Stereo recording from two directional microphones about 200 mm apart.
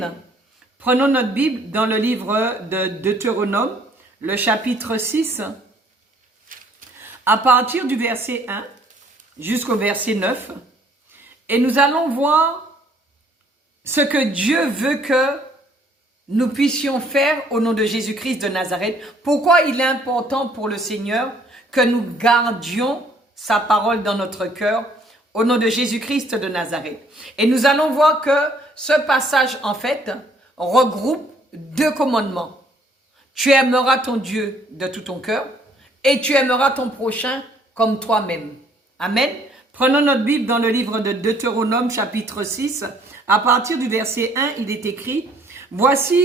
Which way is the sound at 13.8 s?
10° right (ahead or behind).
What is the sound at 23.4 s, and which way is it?
A man's voice, centre (ahead or behind).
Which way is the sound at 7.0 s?
10° right (ahead or behind).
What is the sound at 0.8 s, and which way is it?
Speech, 10° right (ahead or behind).